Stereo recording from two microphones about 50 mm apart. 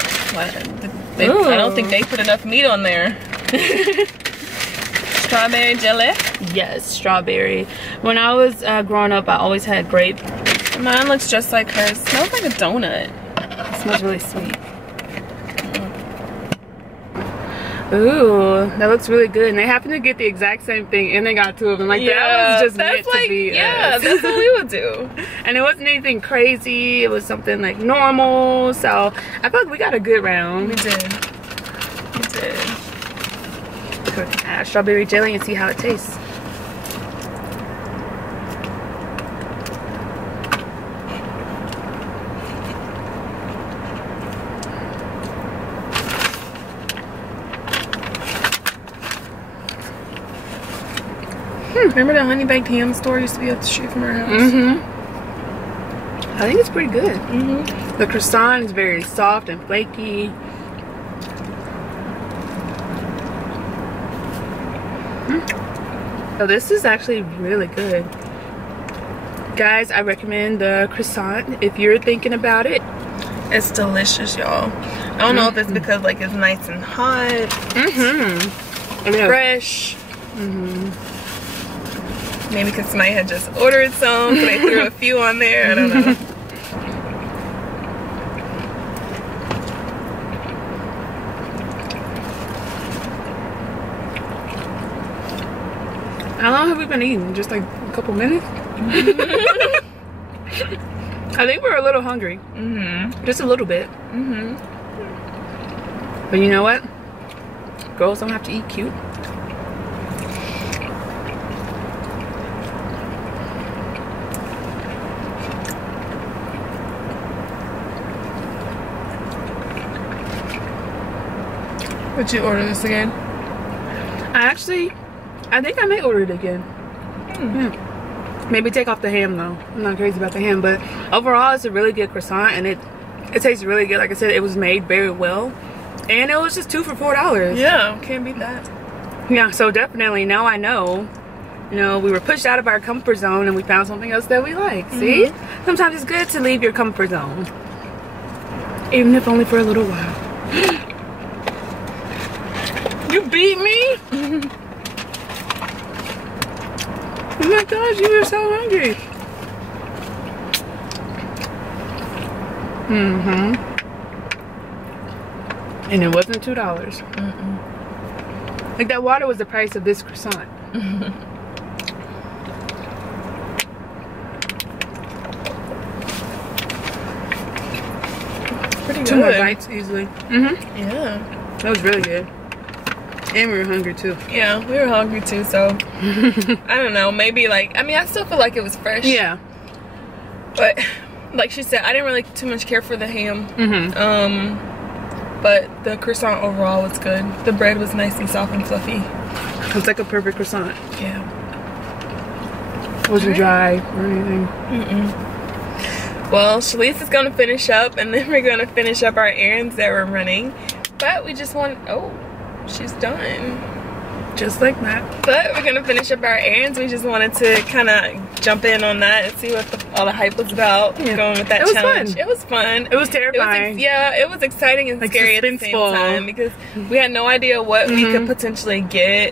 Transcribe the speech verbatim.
What? They, I don't think they put enough meat on there. Strawberry jelly? Yes, strawberry. When I was uh, growing up, I always had grape. Mine looks just like hers. It smells like a donut. It smells really sweet. Ooh, that looks really good. And they happen to get the exact same thing, and they got two of them. Like, yeah, that was just meant like, to be yeah, us. That's what we would do. And it wasn't anything crazy. It was something like normal. So I feel like we got a good round. We did. We did. So we can add strawberry jelly and see how it tastes. Remember the honey baked ham store used to be up the street from our house? Mm-hmm. I think it's pretty good. Mm-hmm. The croissant is very soft and flaky. Mm. So this is actually really good. Guys, I recommend the croissant if you're thinking about it. It's delicious, y'all. I don't mm-hmm. know if it's because like it's nice and hot. Mm-hmm. It's fresh. Mm-hmm. Maybe because somebody had just ordered some, so they threw a few on there. I don't know. How long have we been eating? Just like a couple minutes? I think we're a little hungry. Mm-hmm. Just a little bit. Mm-hmm. But you know what? Girls don't have to eat cute. Would you order this again? I actually, I think I may order it again. Hmm. Yeah. Maybe take off the ham though. I'm not crazy about the ham, but overall it's a really good croissant, and it it tastes really good. Like I said, it was made very well, and it was just two for four dollars. Yeah, can't beat that. Yeah, so definitely now I know. You know, we were pushed out of our comfort zone, and we found something else that we like. Mm-hmm. See, sometimes it's good to leave your comfort zone, even if only for a little while. You beat me? Oh my gosh, you were so hungry. Mm-hmm. And it wasn't two dollars. Mm-mm. Like that water was the price of this croissant. Mm-hmm. Pretty good. Two more bites easily. Mm-hmm. Yeah. That was really good. And we were hungry too. Yeah, we were hungry too, so I don't know, maybe like, I mean, I still feel like it was fresh. Yeah. But like she said, I didn't really too much care for the ham. Mm-hmm. Um, but the croissant overall was good. The bread was nice and soft and fluffy. It's like a perfect croissant. Yeah. It wasn't dry or anything. Mm-mm. Well, Shalise is gonna finish up, and then we're gonna finish up our errands that we're running. But we just want, oh. She's done. Just like that. But we're gonna finish up our errands. We just wanted to kind of jump in on that and see what the, all the hype was about. Yeah. Going with that it challenge. Was fun. It was fun. It was terrifying. It was yeah, it was exciting and like scary at the same time because we had no idea what mm-hmm. we could potentially get.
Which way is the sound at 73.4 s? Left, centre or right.
Centre.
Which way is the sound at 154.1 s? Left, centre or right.
Left.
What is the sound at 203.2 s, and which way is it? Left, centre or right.
Speech, centre.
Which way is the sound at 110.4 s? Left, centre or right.
Centre.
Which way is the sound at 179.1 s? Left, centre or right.
Centre.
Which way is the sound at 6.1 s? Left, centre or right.
Centre.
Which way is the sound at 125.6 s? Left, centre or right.
Centre.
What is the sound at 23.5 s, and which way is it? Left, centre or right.
A woman's voice, centre.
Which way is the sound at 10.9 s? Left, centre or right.
Centre.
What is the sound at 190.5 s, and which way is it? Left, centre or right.
Speech, centre.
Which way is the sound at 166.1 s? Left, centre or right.
Centre.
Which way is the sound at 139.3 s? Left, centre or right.
Centre.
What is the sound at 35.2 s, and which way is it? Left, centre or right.
Speech, centre.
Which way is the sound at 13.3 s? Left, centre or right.
Centre.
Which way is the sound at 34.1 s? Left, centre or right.
Centre.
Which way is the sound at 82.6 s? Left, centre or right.
Centre.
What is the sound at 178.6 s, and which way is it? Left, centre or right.
Vehicle, centre.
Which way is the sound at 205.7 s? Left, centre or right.
Centre.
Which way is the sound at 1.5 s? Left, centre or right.
Centre.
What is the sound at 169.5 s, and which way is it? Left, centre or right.
Speech, centre.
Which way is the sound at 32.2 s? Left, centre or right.
Centre.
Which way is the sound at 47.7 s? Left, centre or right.
Centre.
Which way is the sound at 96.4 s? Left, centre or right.
Centre.